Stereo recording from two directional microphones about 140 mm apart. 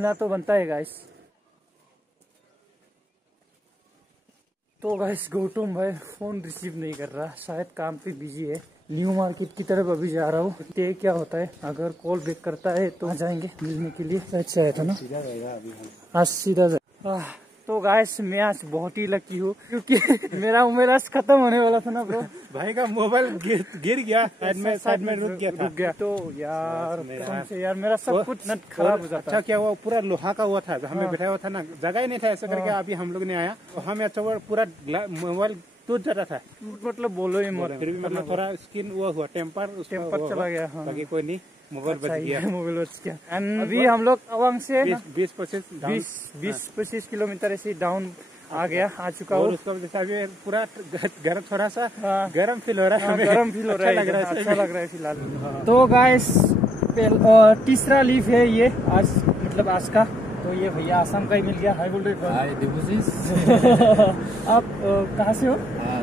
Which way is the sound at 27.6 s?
15° right (ahead or behind).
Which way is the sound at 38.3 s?
40° right (ahead or behind).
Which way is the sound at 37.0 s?
10° right (ahead or behind).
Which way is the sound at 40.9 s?
50° right (ahead or behind).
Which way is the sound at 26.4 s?
5° right (ahead or behind).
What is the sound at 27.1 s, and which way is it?
Speech, 35° right (ahead or behind).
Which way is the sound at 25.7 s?
15° right (ahead or behind).